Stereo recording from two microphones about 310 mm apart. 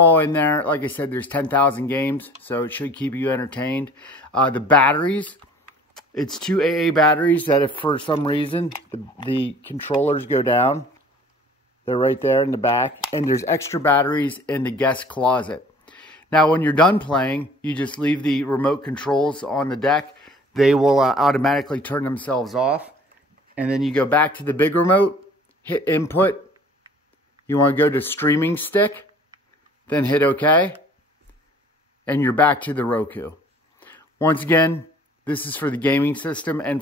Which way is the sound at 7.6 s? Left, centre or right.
Centre.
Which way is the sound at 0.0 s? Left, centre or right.
Centre.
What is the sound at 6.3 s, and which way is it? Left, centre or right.
Speech, centre.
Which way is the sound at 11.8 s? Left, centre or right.
Centre.